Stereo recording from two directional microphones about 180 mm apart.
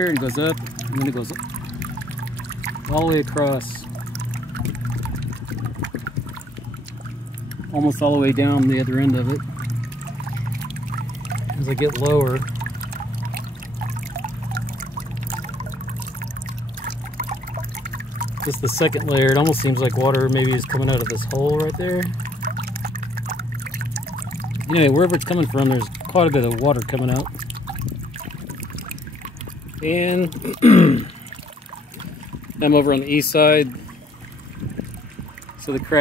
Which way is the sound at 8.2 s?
15° left (ahead or behind).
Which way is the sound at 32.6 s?
55° left (ahead or behind).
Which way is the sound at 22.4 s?
55° right (ahead or behind).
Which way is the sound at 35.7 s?
20° left (ahead or behind).